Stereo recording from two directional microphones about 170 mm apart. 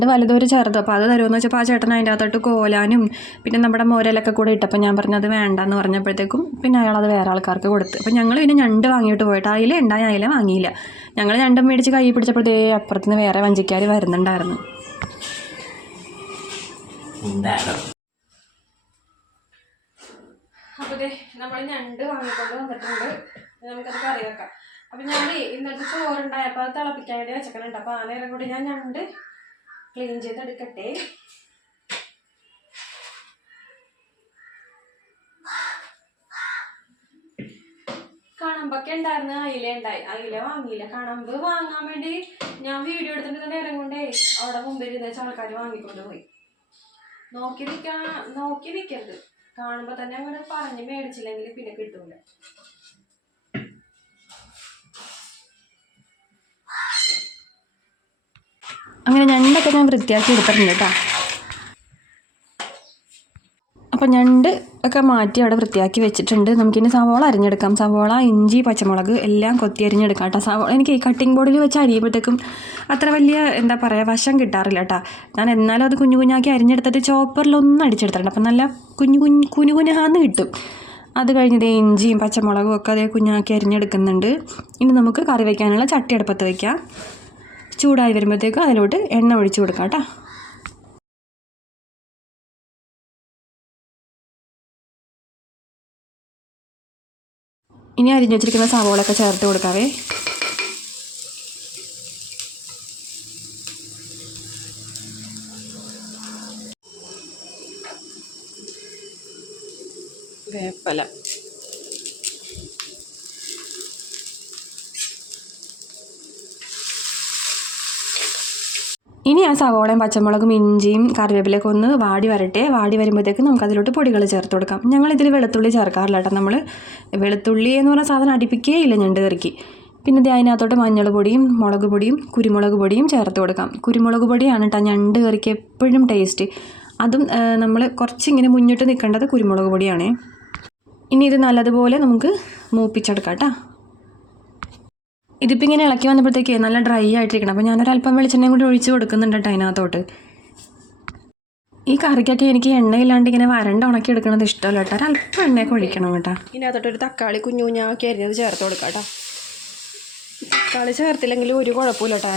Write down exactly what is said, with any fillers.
അത് വലുതൊരു ചെറുതോ അപ്പോൾ അത് തരുമെന്ന് വെച്ചപ്പോൾ ആ ചേട്ടൻ അതിൻ്റെ അകത്തോട്ട് കോലാനും പിന്നെ നമ്മുടെ മോരലൊക്കെ കൂടെ ഇട്ടപ്പോൾ ഞാൻ പറഞ്ഞത് വേണ്ടെന്ന് പറഞ്ഞപ്പോഴത്തേക്കും പിന്നെ അയാളത് വേറെ ആൾക്കാർക്ക് കൊടുത്ത്. അപ്പോൾ ഞങ്ങൾ പിന്നെ ഞണ്ട് വാങ്ങിയിട്ട് പോയിട്ട് അയില ഉണ്ടായി അയില വാങ്ങിയില്ല. ഞങ്ങൾ ഞണ്ടും മേടിച്ച് കൈ പിടിച്ചപ്പോഴത്തേ അപ്പുറത്തുനിന്ന് വേറെ വഞ്ചിക്കാർ വരുന്നുണ്ടായിരുന്നു. അപ്പോൾ നമ്മൾ ഞണ്ട് വാങ്ങിക്കൊണ്ട് വന്നിട്ടുണ്ട്. നമുക്കത് കറി വെക്കാം. അപ്പം ഞാൻ ഇന്നത്തെ ചോറുണ്ടായപ്പോൾ അത് തിളപ്പിക്കാൻ വേണ്ടി വെച്ചേക്കണുണ്ട്. അപ്പോൾ ആ നേരം കൂടി ഞാൻ ഞണ്ട് ക്ലീൻ ചെയ്തെടുക്കട്ടെ. കണമ്പൊക്കെ ഉണ്ടായിരുന്നു, അയില ഉണ്ടായി. അയില വാങ്ങിയില്ല. കണമ്പ് വാങ്ങാൻ വേണ്ടി ഞാൻ വീഡിയോ എടുത്തിട്ട് നേരം കൊണ്ടേ അവിടെ മുമ്പിൽ ഇരുന്ന് വെച്ച ആൾക്കാർ വാങ്ങിക്കൊണ്ട് പോയി. നോക്കി നിൽക്കാ നോക്കി നിൽക്കരുത്. കാണുമ്പോൾ തന്നെ അങ്ങനെ പറഞ്ഞ് മേടിച്ചില്ലെങ്കിൽ പിന്നെ കിട്ടൂല. അങ്ങനെ ഞണ്ടൊക്കെ ഞാൻ വൃത്തിയാക്കി എടുത്തിട്ടുണ്ട് കേട്ടോ. അപ്പോൾ ഞണ്ട് ഒക്കെ മാറ്റി അവിടെ വൃത്തിയാക്കി വെച്ചിട്ടുണ്ട്. നമുക്കിനി സവോള അരിഞ്ഞെടുക്കാം. സവോള, ഇഞ്ചി, പച്ചമുളക് എല്ലാം കൊത്തി അരിഞ്ഞെടുക്കാം കേട്ടോ. സവോള എനിക്ക് ഈ കട്ടിംഗ് ബോർഡിൽ വെച്ച് അരിയുമ്പോഴത്തേക്കും അത്ര വലിയ എന്താ പറയുക വശം കിട്ടാറില്ല കേട്ടോ. ഞാൻ എന്നാലും അത് കുഞ്ഞു കുഞ്ഞാക്കി അരിഞ്ഞെടുത്തിട്ട് ചോപ്പറിലൊന്നും അടിച്ചെടുത്തിട്ടുണ്ട്. അപ്പം നല്ല കുഞ്ഞു കുഞ്ഞു കുഞ്ഞു കുഞ്ഞാന്ന് കിട്ടും. അത് കഴിഞ്ഞത് ഇഞ്ചിയും പച്ചമുളകും ഒക്കെ അതേ കുഞ്ഞാക്കി അരിഞ്ഞെടുക്കുന്നുണ്ട്. ഇനി നമുക്ക് കറി വയ്ക്കാനുള്ള ചട്ടി അടുപ്പത്ത് വയ്ക്കാം. ചൂടായി വരുമ്പോഴത്തേക്കും അതിലോട്ട് എണ്ണ ഒഴിച്ചു കൊടുക്കാം കേട്ടോ. ഇനി അരിഞ്ഞു വെച്ചിരിക്കുന്ന സവോളയൊക്കെ ചേർത്ത് കൊടുക്കാവേ. വേപ്പല, ഇനി ആ സവോളയും പച്ചമുളകും ഇഞ്ചിയും കറിവേപ്പിലൊക്കെ ഒന്ന് വാടി വരട്ടെ. വാടി വരുമ്പോഴത്തേക്ക് നമുക്ക് അതിലോട്ട് പൊടികൾ ചേർത്ത് കൊടുക്കാം. ഞങ്ങളിതിൽ വെളുത്തുള്ളി ചേർക്കാറില്ല കേട്ടോ. നമ്മൾ വെളുത്തുള്ളി എന്ന് പറഞ്ഞ സാധനം അടുപ്പിക്കേ ഇല്ല ഞണ്ട് കറിക്ക്. പിന്നെ ഇത് അതിനകത്തോട്ട് മഞ്ഞൾ പൊടിയും മുളക് പൊടിയും കുരുമുളക് പൊടിയും ചേർത്ത് കൊടുക്കാം. കുരുമുളക് പൊടിയാണ് കേട്ടോ ഞണ്ട് കറിക്ക് എപ്പോഴും ടേസ്റ്റ്. അതും നമ്മൾ കുറച്ചിങ്ങനെ മുന്നിട്ട് നിൽക്കേണ്ടത് കുരുമുളക് പൊടിയാണ്. ഇനി ഇത് നല്ലതുപോലെ നമുക്ക് മൂപ്പിച്ചെടുക്കാം കേട്ടോ. ഇതിപ്പോൾ ഇങ്ങനെ ഇളക്കി വന്നപ്പോഴത്തേക്ക് നല്ല ഡ്രൈ ആയിട്ടിരിക്കണം. അപ്പോൾ ഞാനൊരല്പം വെളിച്ചെണ്ണയും കൂടി ഒഴിച്ച് കൊടുക്കുന്നുണ്ട് കേട്ടോ അതിനകത്തോട്ട്. ഈ കറിക്കൊക്കെ എനിക്ക് എണ്ണയില്ലാണ്ട് ഇങ്ങനെ വരണ്ട ഉണക്കി എടുക്കണത് ഇഷ്ടമല്ല കേട്ടോ. ഒരല്പം എണ്ണയൊക്കെ ഒഴിക്കണം കേട്ടോ. ഇതിനകത്തോട്ടൊരു തക്കാളി കുഞ്ഞു കുഞ്ഞാക്കി അരിഞ്ഞത് ചേർത്ത് കൊടുക്കാം കേട്ടോ. തക്കാളി ചേർത്തില്ലെങ്കിൽ ഒരു കുഴപ്പമില്ല കേട്ടോ.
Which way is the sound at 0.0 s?
25° left (ahead or behind).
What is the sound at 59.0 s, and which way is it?
A woman's voice, 40° left (ahead or behind).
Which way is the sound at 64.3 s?
35° left (ahead or behind).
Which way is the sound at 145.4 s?
40° left (ahead or behind).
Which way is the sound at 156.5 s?
65° left (ahead or behind).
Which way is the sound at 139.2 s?
35° left (ahead or behind).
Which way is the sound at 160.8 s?
60° left (ahead or behind).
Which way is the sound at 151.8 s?
40° left (ahead or behind).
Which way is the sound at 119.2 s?
30° left (ahead or behind).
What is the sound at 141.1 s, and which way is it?
A woman's voice, 35° left (ahead or behind).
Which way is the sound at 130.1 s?
30° left (ahead or behind).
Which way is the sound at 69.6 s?
40° left (ahead or behind).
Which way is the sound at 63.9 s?
35° left (ahead or behind).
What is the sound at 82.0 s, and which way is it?
A woman's voice, 35° left (ahead or behind).